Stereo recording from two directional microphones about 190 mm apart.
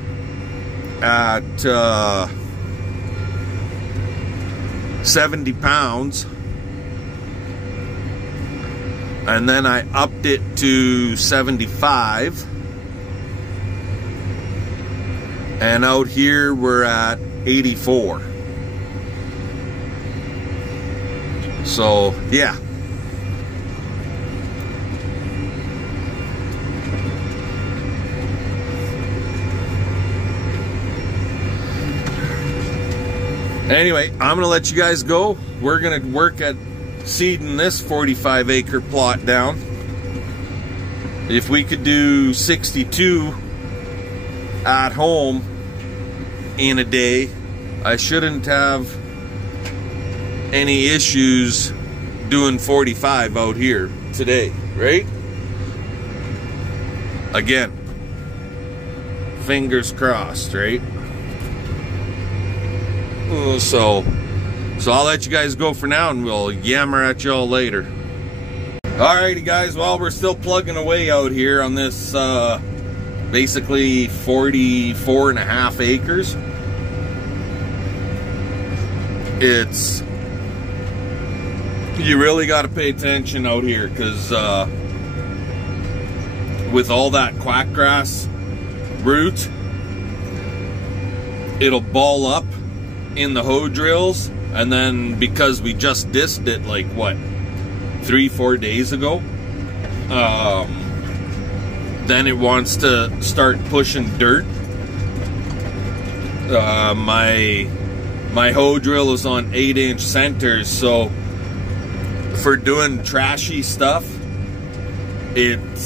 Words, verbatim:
at uh, seventy pounds. And then I upped it to seventy-five. And out here we're at eighty-four. So, yeah. Anyway, I'm going to let you guys go. We're going to work at seeding this forty-five acre plot down. If we could do sixty-two at home in a day, I shouldn't have any issues doing forty-five out here today, right? Again, fingers crossed, right? So, so I'll let you guys go for now, and we'll yammer at y'all later. Alrighty, guys. Well, we're still plugging away out here on this, uh, basically forty-four and a half acres. It's, you really got to pay attention out here, because uh, with all that quackgrass root, it'll ball up in the hoe drills, and then because we just dissed it like what three four days ago, um, then it wants to start pushing dirt. Uh, my my hoe drill is on eight inch centers, so for doing trashy stuff, it's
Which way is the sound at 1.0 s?
20° left (ahead or behind).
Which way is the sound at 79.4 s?
20° left (ahead or behind).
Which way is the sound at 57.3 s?
Centre (ahead or behind).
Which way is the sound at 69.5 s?
30° left (ahead or behind).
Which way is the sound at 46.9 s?
5° right (ahead or behind).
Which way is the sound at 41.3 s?
25° left (ahead or behind).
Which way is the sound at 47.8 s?
20° left (ahead or behind).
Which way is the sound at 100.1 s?
30° left (ahead or behind).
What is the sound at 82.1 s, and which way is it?
Speech, 10° left (ahead or behind).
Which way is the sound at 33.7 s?
25° left (ahead or behind).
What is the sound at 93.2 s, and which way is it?
Speech, 30° left (ahead or behind).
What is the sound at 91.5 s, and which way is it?
Speech, 35° left (ahead or behind).